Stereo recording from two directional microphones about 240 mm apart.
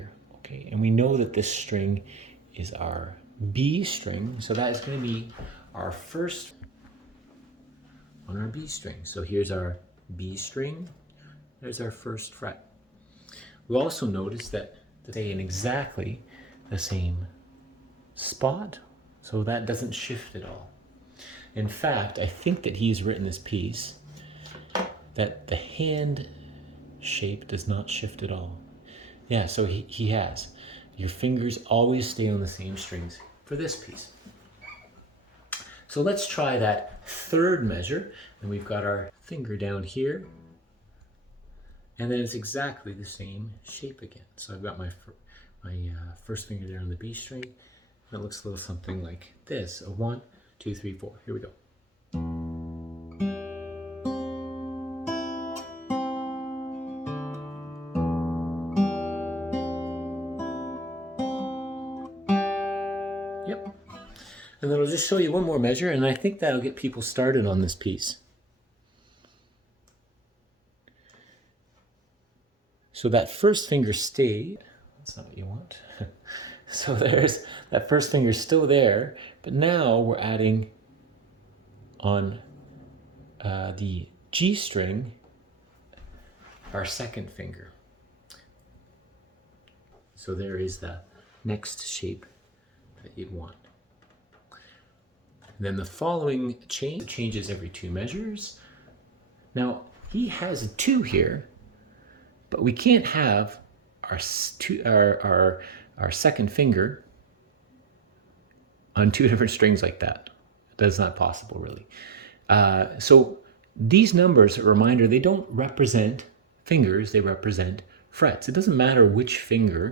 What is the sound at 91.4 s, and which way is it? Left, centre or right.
Speech, centre.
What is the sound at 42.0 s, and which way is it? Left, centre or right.
Speech, centre.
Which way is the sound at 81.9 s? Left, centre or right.
Right.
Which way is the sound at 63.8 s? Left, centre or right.
Centre.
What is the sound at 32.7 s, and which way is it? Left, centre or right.
Speech, centre.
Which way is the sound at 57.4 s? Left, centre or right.
Centre.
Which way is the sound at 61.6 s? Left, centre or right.
Left.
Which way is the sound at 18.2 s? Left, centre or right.
Centre.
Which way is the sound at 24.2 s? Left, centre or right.
Right.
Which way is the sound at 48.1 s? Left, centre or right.
Centre.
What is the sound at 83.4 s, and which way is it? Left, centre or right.
Speech, right.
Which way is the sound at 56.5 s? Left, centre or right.
Left.